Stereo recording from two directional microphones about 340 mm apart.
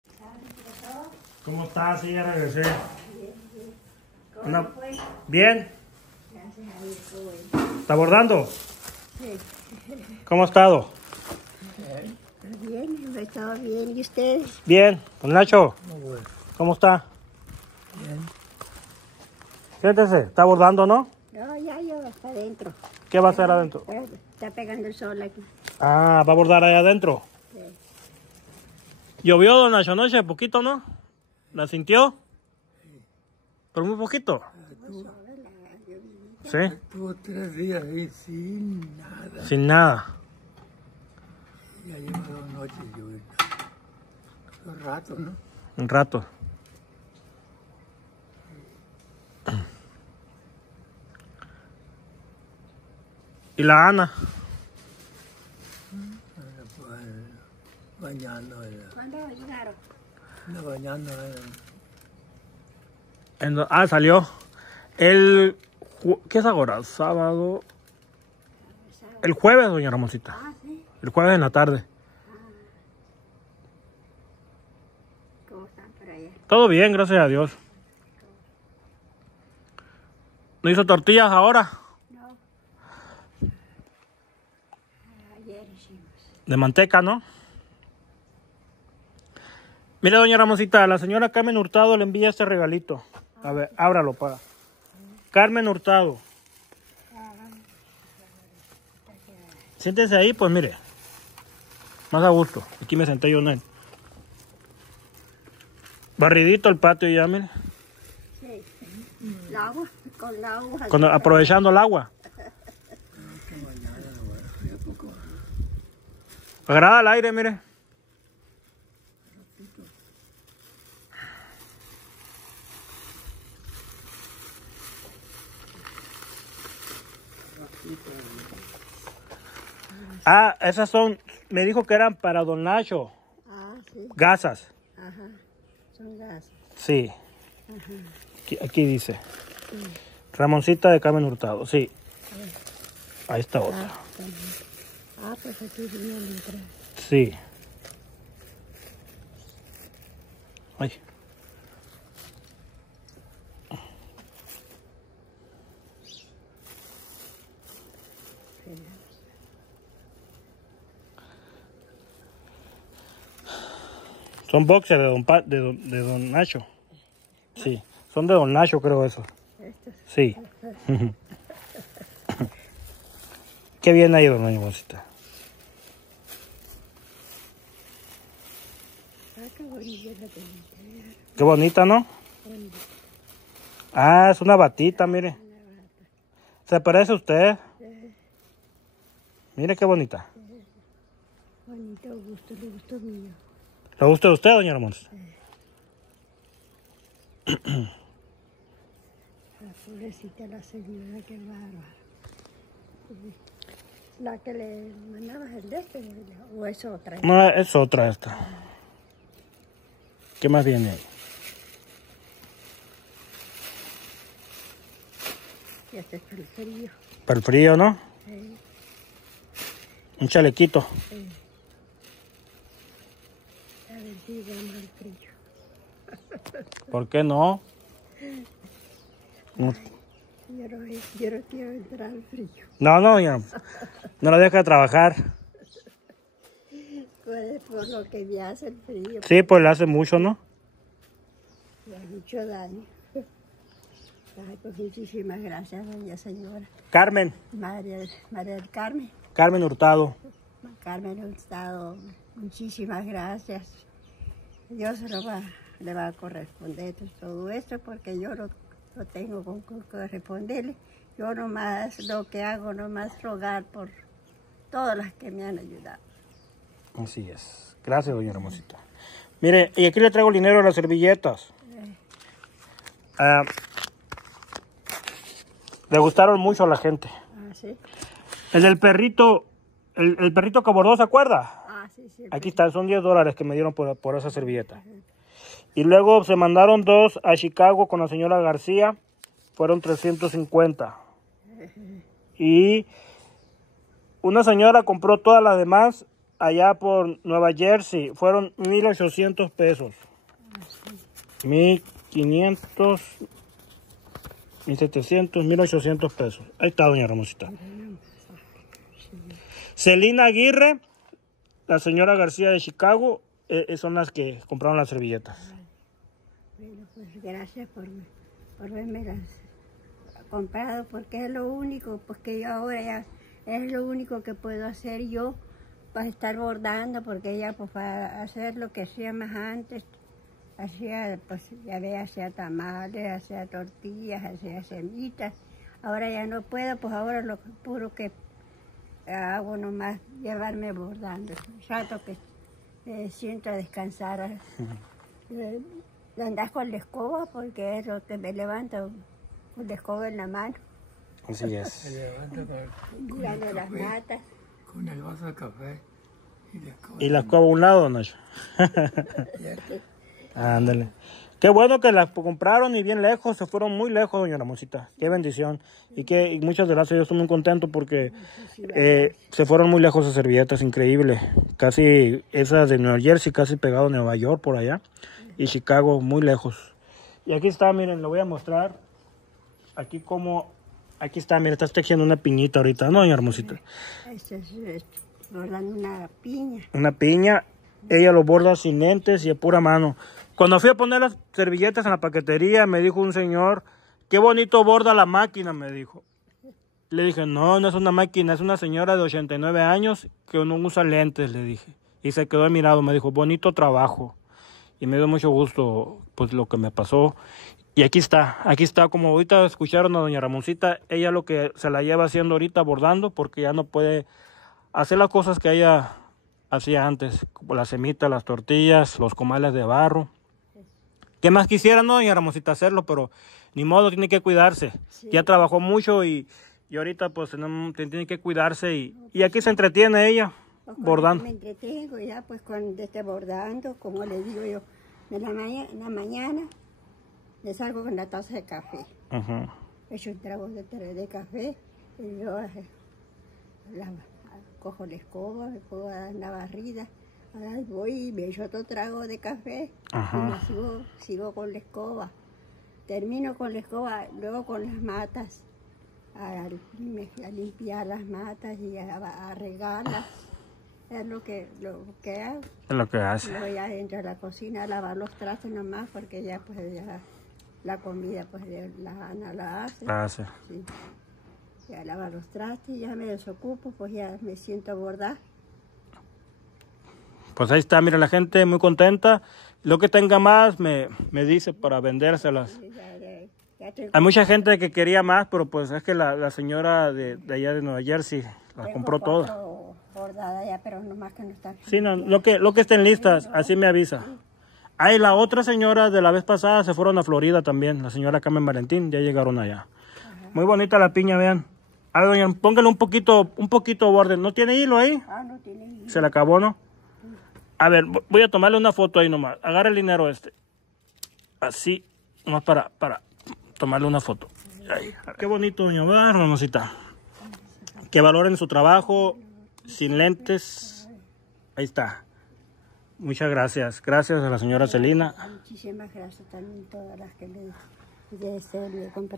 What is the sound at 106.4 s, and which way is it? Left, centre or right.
Speech, centre.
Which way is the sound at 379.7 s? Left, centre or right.
Centre.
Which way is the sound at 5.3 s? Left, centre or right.
Centre.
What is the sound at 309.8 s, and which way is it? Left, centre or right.
Speech, centre.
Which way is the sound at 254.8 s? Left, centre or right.
Centre.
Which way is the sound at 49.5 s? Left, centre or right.
Centre.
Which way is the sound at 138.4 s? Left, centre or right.
Centre.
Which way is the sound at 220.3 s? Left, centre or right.
Centre.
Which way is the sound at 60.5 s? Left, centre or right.
Centre.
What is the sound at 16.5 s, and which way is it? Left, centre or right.
Speech, centre.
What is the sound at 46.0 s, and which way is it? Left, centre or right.
Speech, centre.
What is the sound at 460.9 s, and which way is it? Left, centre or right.
A woman's voice, centre.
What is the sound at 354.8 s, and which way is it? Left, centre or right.
Speech, centre.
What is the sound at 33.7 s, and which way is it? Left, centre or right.
Speech, centre.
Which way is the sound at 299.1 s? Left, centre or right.
Left.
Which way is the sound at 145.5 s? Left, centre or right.
Centre.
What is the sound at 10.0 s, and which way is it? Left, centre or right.
Speech, centre.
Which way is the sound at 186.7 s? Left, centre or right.
Centre.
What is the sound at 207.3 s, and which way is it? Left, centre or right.
Speech, centre.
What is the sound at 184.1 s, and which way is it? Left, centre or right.
Speech, centre.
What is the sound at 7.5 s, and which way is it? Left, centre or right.
Speech, centre.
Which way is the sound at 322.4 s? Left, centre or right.
Centre.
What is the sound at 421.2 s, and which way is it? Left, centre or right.
Speech, centre.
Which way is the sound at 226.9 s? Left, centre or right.
Centre.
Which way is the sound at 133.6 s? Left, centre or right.
Centre.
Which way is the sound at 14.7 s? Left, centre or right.
Centre.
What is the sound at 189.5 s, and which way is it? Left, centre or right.
Speech, centre.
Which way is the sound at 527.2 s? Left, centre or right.
Centre.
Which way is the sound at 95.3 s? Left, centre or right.
Centre.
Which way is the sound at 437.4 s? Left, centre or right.
Centre.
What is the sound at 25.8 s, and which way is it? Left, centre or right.
Speech, centre.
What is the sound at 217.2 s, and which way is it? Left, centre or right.
Speech, centre.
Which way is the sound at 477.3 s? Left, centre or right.
Centre.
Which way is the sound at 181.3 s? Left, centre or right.
Centre.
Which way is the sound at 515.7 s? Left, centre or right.
Centre.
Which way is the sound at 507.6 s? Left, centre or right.
Centre.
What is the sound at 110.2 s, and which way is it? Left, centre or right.
Speech, centre.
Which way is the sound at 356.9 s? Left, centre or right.
Centre.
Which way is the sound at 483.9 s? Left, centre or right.
Centre.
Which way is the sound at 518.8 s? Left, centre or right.
Left.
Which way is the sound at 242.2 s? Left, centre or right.
Centre.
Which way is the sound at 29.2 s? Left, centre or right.
Left.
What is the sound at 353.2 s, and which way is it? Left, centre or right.
Speech, left.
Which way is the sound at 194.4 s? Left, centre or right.
Centre.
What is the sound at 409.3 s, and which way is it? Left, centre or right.
Speech, left.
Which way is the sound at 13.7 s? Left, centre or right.
Centre.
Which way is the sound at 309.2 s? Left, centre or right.
Left.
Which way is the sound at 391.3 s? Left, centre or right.
Centre.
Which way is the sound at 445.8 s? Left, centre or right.
Centre.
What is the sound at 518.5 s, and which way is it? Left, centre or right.
Speech, left.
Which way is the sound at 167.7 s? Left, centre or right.
Centre.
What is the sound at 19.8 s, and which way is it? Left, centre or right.
A woman's voice, centre.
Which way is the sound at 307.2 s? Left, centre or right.
Left.